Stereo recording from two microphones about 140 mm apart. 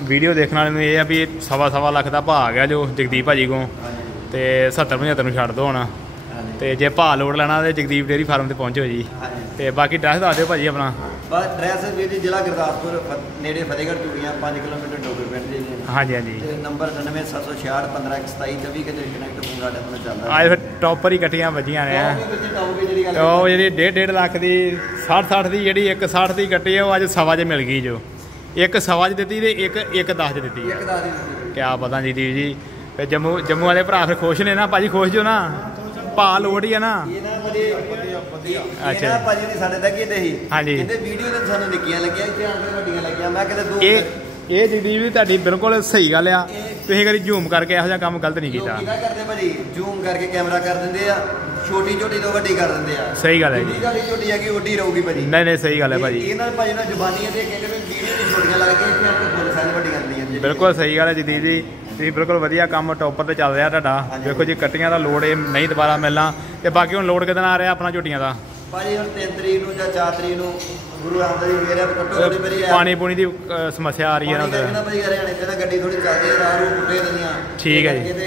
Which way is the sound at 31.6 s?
Centre (ahead or behind).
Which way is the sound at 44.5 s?
40° right (ahead or behind).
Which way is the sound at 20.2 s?
15° right (ahead or behind).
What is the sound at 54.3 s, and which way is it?
A man's voice, 5° left (ahead or behind).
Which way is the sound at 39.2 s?
25° left (ahead or behind).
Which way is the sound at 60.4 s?
5° right (ahead or behind).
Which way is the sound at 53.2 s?
10° right (ahead or behind).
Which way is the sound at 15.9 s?
15° right (ahead or behind).